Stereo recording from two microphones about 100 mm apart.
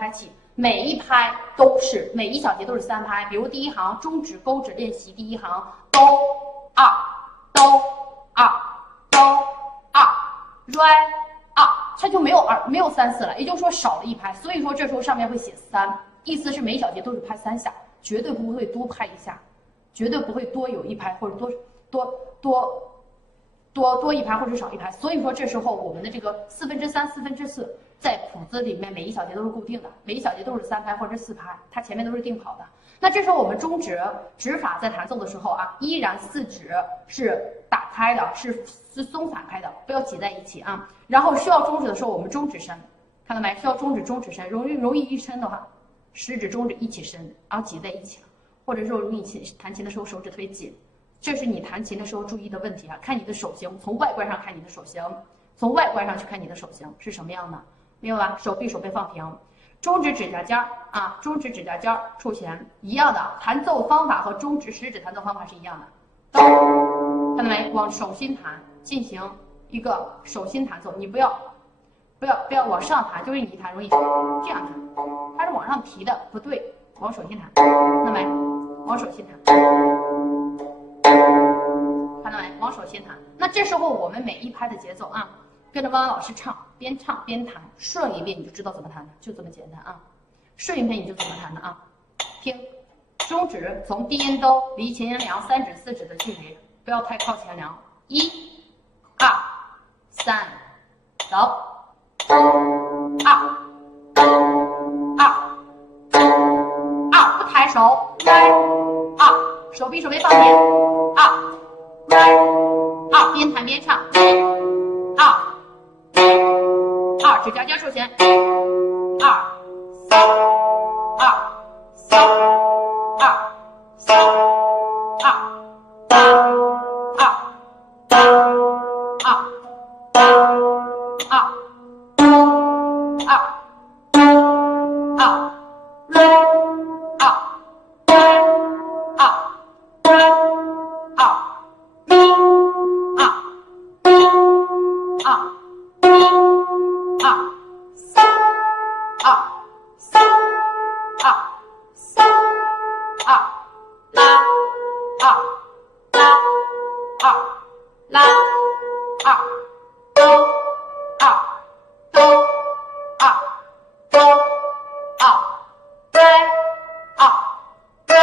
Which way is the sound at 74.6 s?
20° left (ahead or behind).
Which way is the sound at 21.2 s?
15° right (ahead or behind).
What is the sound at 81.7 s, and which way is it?
Music, 10° left (ahead or behind).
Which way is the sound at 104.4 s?
15° left (ahead or behind).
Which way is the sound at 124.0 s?
20° left (ahead or behind).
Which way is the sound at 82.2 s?
5° right (ahead or behind).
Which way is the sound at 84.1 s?
10° right (ahead or behind).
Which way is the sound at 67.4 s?
10° right (ahead or behind).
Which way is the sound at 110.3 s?
15° left (ahead or behind).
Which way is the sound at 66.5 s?
5° left (ahead or behind).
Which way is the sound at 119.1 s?
Centre (ahead or behind).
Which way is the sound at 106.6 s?
10° left (ahead or behind).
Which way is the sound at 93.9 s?
10° right (ahead or behind).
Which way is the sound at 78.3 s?
5° left (ahead or behind).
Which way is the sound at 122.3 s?
20° left (ahead or behind).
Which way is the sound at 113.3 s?
10° right (ahead or behind).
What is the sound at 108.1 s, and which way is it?
Music, 10° left (ahead or behind).